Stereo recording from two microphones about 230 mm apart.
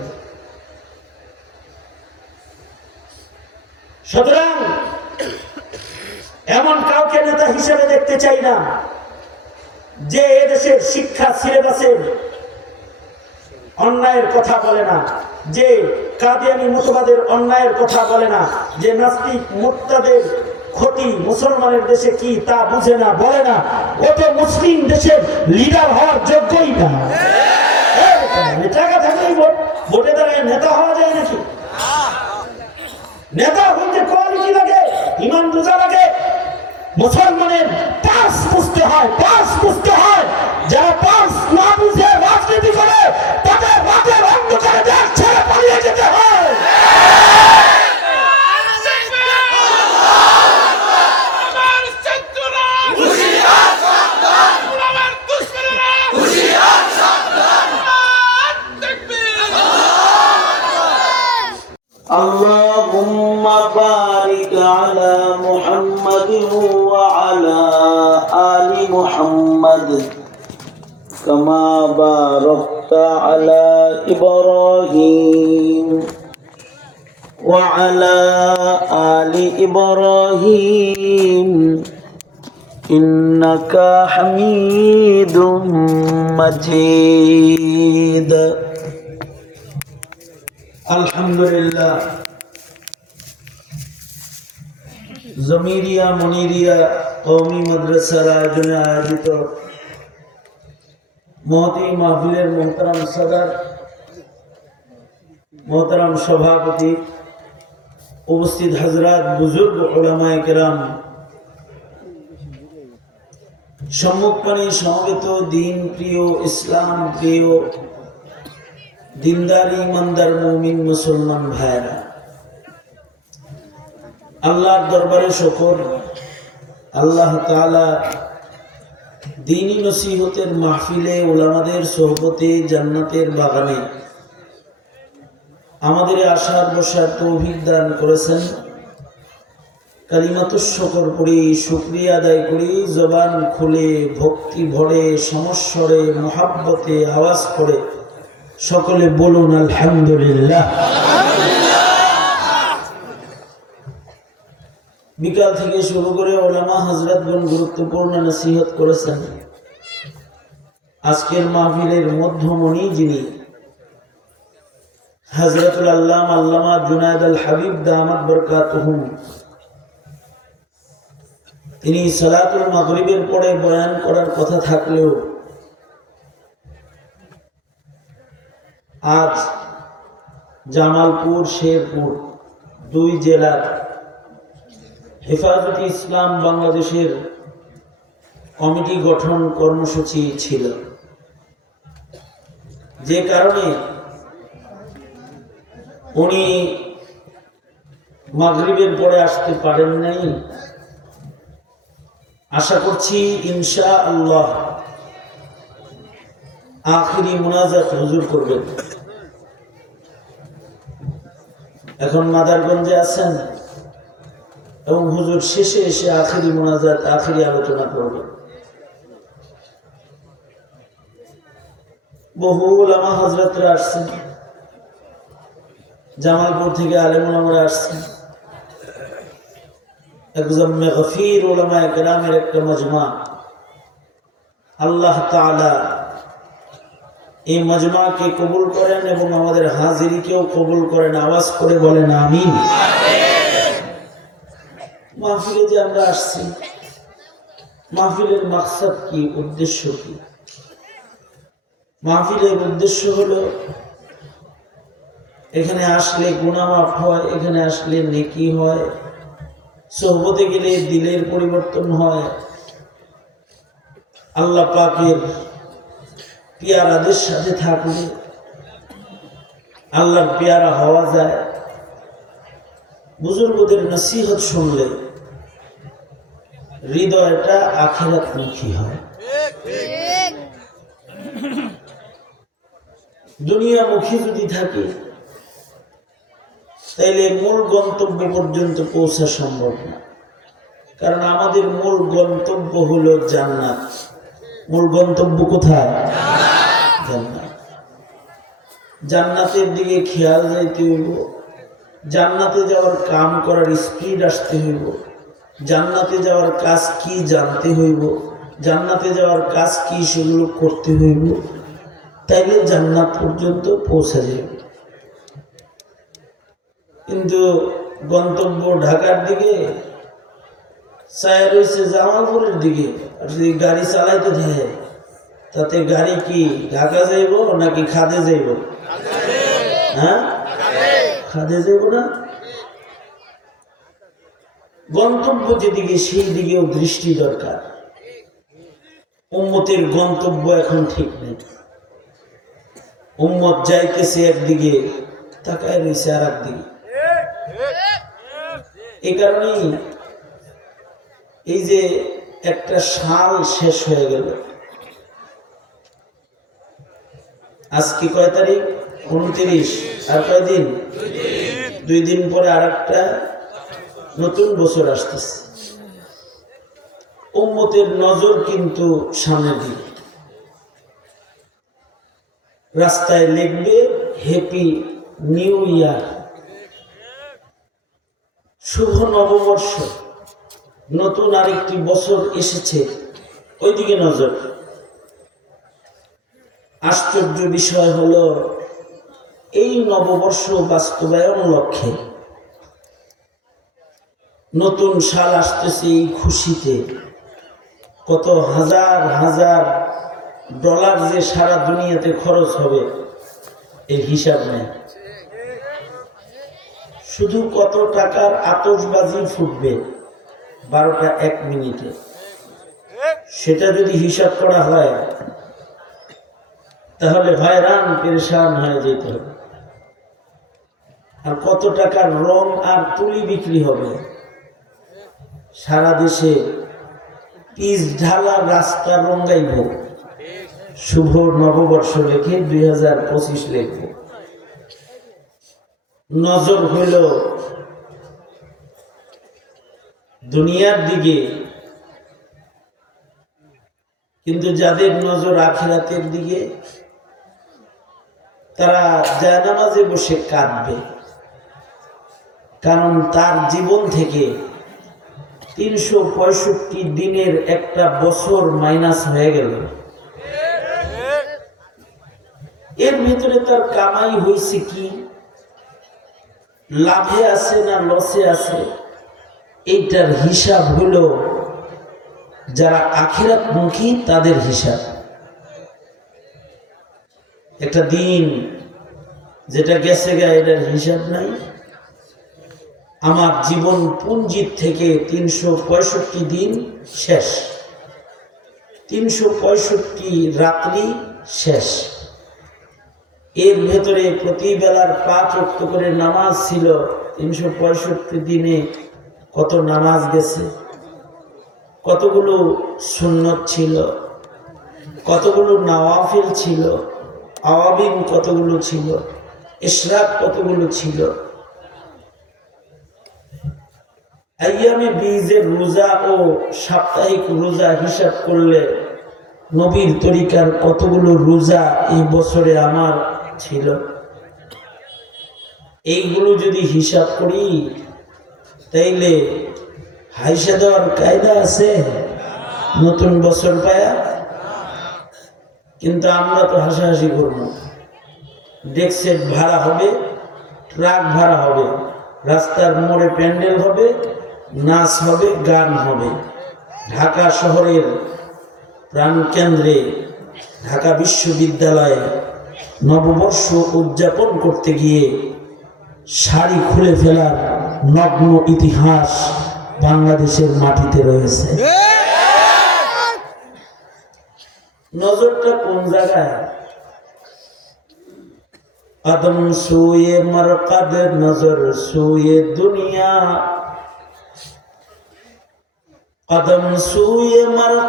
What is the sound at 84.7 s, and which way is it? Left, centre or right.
Music, centre.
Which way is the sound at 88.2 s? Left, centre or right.
Left.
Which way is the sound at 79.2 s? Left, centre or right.
Right.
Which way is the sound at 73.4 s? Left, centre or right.
Left.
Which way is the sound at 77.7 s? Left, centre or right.
Centre.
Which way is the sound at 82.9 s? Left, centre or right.
Centre.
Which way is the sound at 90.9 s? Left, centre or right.
Left.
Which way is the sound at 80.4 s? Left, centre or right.
Right.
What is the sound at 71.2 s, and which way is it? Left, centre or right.
Music, centre.